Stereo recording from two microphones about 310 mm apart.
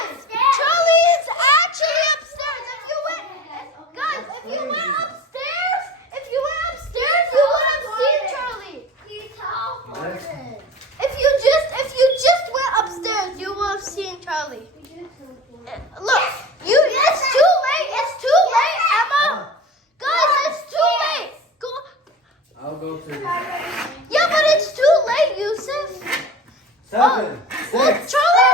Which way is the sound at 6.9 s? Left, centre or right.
Centre.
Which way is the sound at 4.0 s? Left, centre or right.
Centre.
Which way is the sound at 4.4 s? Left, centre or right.
Centre.